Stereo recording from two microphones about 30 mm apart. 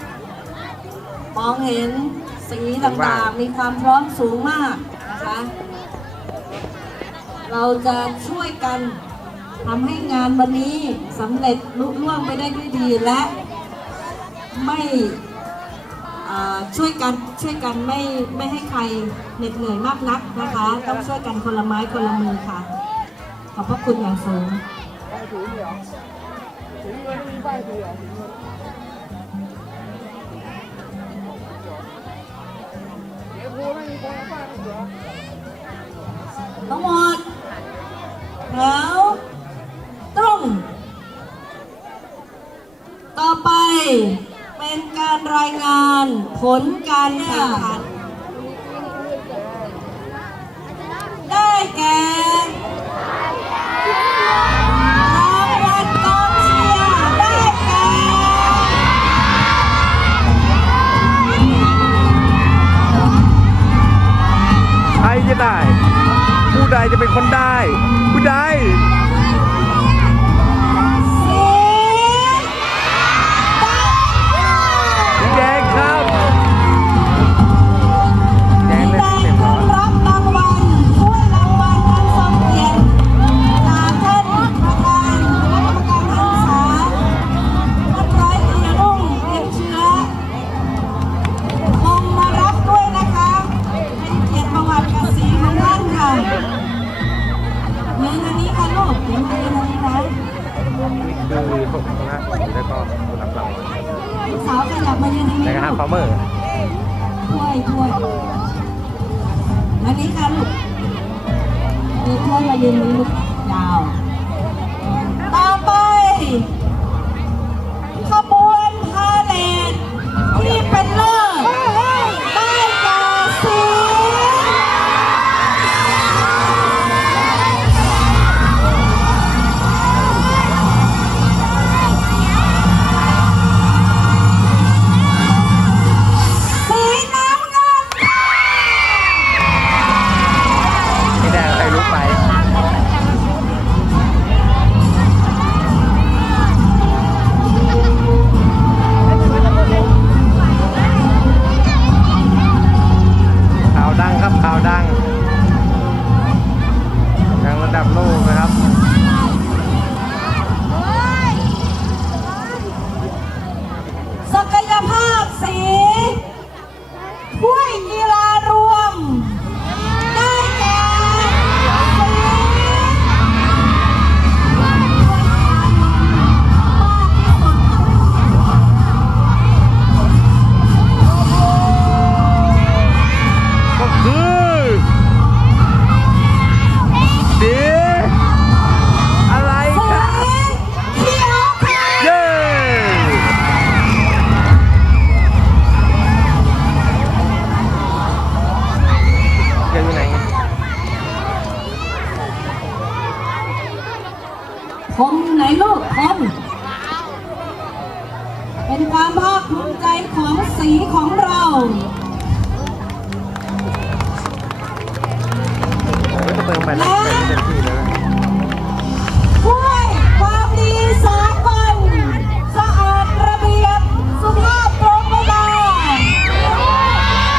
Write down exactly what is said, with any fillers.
มองเห็นสีต่างๆมีความพร้อมสูงมากนะคะเราจะช่วยกันทำให้งานวันนี้สำเร็จลุล่วงไปได้ด้วยดีและไม่ช่วยกันช่วยกันไม่ไม่ให้ใครเหน็ดเหนื่อยมากนักนะคะต้องช่วยกันคนละไม้คนละมือค่ะขอบพระคุณอย่างสูงทั้งหมดแล้วตรงต่อไปเป็นการรายงานผลการแข่งขันได้แก่ใครจะได้ผู้ใดจะเป็นคนได้ผู้ใดแดงครับแดงเลยรับรางวัลถ้วยรางวัลอันทรงเกียรติจากท่านประธานคณะกรรมการอาสาท่านร้อยตรีรุ่งเรืองเชื้อคงมารับด้วยนะคะเป็นเกียรติประวัติเกษีของท่านค่ะเงินอันนี้ค่ะลูกเงินอันนี้นะคือผมนะแล้วก็รับรางวัลสาวขยับมายืนตรงนี้นะครับฟาร์มเมอร์ถ้วยถ้วยอันนี้ค่ะลูกมีถ้วยมายืนนี้ลูกยาวต่อไปขบวนพาเหรดที่เป็นเลิศได้แก่สีผมไหนลูกผมเป็นความภาคภูมิใจของสีของเราและด้วยความดีสากลสะอาดระเบียบสุภาพตรงเวลา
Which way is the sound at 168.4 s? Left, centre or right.
Centre.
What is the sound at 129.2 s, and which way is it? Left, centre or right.
Music, centre.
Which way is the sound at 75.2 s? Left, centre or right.
Centre.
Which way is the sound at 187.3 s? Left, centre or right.
Centre.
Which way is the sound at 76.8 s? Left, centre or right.
Centre.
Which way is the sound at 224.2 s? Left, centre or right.
Centre.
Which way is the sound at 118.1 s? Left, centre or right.
Left.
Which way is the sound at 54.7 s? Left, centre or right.
Centre.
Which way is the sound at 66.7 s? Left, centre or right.
Centre.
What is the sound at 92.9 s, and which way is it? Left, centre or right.
Children playing, centre.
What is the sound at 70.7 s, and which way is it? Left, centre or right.
Music, centre.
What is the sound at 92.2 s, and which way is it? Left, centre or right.
Music, centre.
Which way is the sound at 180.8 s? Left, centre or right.
Centre.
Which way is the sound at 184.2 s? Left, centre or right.
Left.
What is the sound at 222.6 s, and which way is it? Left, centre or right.
Music, centre.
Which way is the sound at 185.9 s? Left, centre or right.
Centre.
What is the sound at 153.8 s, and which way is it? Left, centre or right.
Vehicle, centre.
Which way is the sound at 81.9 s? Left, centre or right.
Centre.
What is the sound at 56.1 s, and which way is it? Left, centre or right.
Crowd, centre.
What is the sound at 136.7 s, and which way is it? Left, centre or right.
Children shouting, centre.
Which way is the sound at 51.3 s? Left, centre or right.
Centre.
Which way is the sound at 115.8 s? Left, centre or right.
Centre.